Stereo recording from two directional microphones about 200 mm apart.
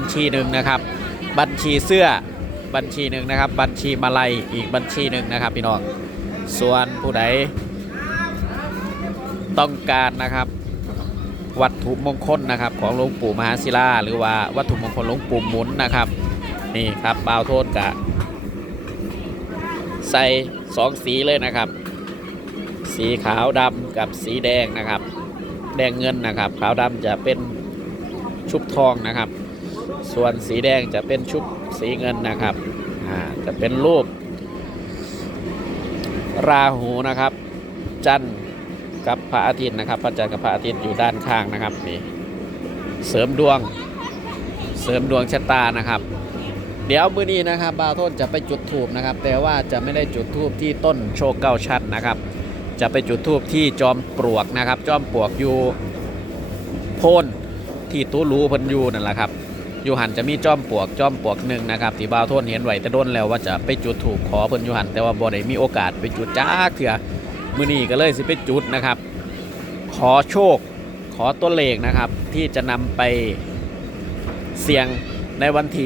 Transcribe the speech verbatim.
บัญชีหนึ่งนะครับบัญชีเสื้อบัญชีหนึ่งนะครับบัญชีมาลัยอีกบัญชีหนึ่งนะครับพี่น้องส่วนผู้ใดต้องการนะครับวัตถุมงคลนะครับของหลวงปู่มหาศิลาหรือว่าวัตถุมงคลหลวงปู่หมุนนะครับนี่ครับบ่าวโทนกะใส่สองสีเลยนะครับสีขาวดำกับสีแดงนะครับแดงเงินนะครับขาวดำจะเป็นชุบทองนะครับส่วนสีแดงจะเป็นชุบสีเงินนะครับอ่าจะเป็นรูปราหูนะครับจันทร์กับพระอาทิตย์นะครับพระจันทร์กับพระอาทิตย์อยู่ด้านข้างนะครับนี่เสริมดวงเสริมดวงชะตานะครับเดี๋ยวมื้อนี้นะครับบ่าวโทนจะไปจุดธูปนะครับแต่ว่าจะไม่ได้จุดธูปที่ต้นโชคเก้าชั้นนะครับจะไปจุดธูปที่จอมปลวกนะครับจอมปลวกอยู่โพนที่ตู้รู้พันยูนั่นแหละครับยูหันจะมีจอมปลวกจอมปลวกหนึ่งนะครับที่บ่าวโทนเห็นไว้แต่ต้นแล้วว่าจะไปจุดธูปขอเพิ่นยูหันแต่ว่าบ่ได้มีโอกาสไปจุดจ้าเถื่อมื้อนี้ก็เลยสิไปจุดนะครับขอโชคขอตัวเลขนะครับที่จะนำไปเสี่ยงในวันที่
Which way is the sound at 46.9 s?
15° right (ahead or behind).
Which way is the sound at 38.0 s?
Centre (ahead or behind).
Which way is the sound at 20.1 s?
Centre (ahead or behind).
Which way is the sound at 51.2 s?
5° right (ahead or behind).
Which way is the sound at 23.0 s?
5° right (ahead or behind).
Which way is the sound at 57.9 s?
Centre (ahead or behind).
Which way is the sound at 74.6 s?
5° right (ahead or behind).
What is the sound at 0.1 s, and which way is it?
Speech, 5° right (ahead or behind).